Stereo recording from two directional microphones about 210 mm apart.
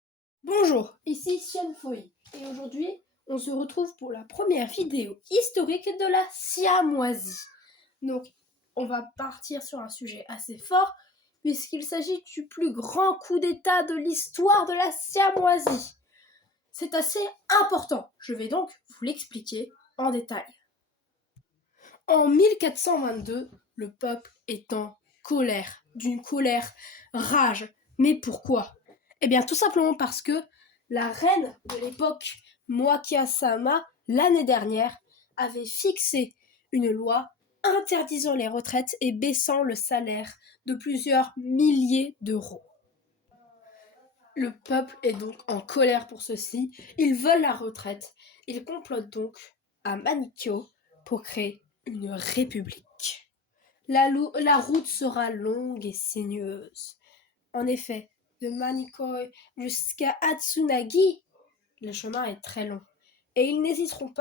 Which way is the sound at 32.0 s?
55° left (ahead or behind).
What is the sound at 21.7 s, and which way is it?
A woman's voice, 40° left (ahead or behind).